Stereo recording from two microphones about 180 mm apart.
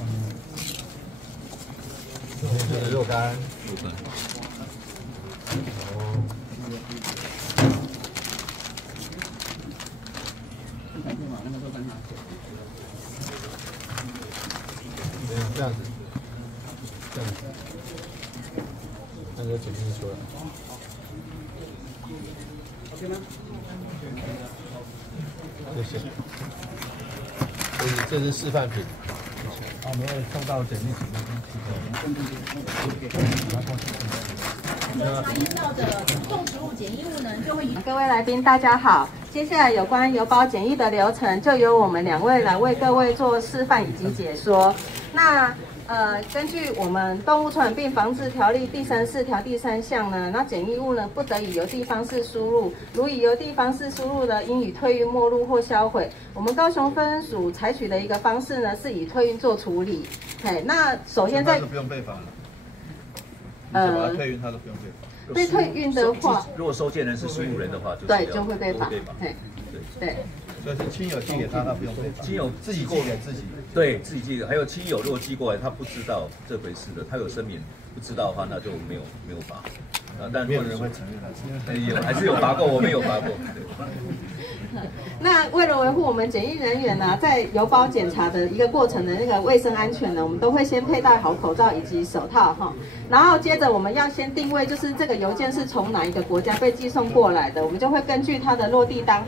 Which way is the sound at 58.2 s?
10° left (ahead or behind).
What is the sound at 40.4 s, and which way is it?
A woman's voice, centre (ahead or behind).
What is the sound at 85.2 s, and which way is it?
A woman's voice, 20° left (ahead or behind).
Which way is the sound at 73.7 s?
15° right (ahead or behind).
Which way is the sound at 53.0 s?
10° left (ahead or behind).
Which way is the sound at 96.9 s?
20° left (ahead or behind).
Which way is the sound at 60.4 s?
15° left (ahead or behind).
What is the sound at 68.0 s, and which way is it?
Speech, 15° left (ahead or behind).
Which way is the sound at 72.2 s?
15° right (ahead or behind).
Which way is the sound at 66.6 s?
15° right (ahead or behind).